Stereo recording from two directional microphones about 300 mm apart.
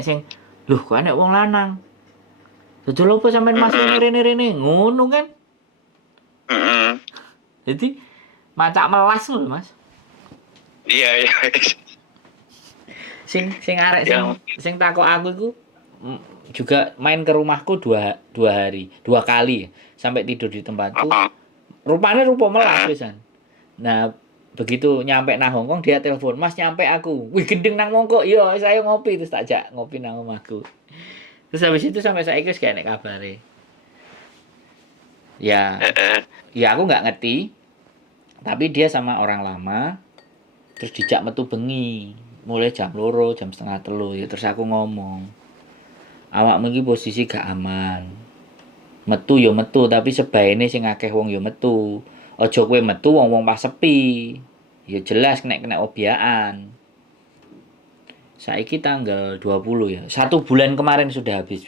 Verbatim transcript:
sing lho kok enek wong lanang. Dodol opo sampean Mas rene-rene ngono kan? Heeh. Jadi macak melas lho Mas. Iya iya. Sing sing arek sing sing takok aku iku juga main ke rumahku dua dua hari, dua kali sampai tidur di tempatku. Rupanya rupa melas pisan. Nah, begitu nyampe nang Hongkong dia telepon, "Mas, nyampe aku." "Wih, gendeng nang mongko." "Iya, saya ngopi." Terus tak jak ngopi nang omahku. Terus habis itu sampai saiki wis gak enek kabare. Ya. Ya aku enggak ngerti. Tapi dia sama orang lama terus dijak metu bengi. Mulai jam loro, jam setengah telu ya terus aku ngomong. "Awakmu iki posisi gak aman. Metu yo metu tapi sebaene sing akeh wong yo metu. Aja kowe metu wong-wong pas sepi. Ya jelas kena-kena obyaan." Saiki tanggal dua puluh ya. Satu bulan kemarin sudah habis.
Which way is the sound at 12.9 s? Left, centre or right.
Right.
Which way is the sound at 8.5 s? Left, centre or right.
Right.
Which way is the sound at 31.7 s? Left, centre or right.
Right.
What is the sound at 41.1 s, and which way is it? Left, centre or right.
Speech, right.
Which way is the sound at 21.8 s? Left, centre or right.
Right.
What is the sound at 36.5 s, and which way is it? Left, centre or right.
Speech, right.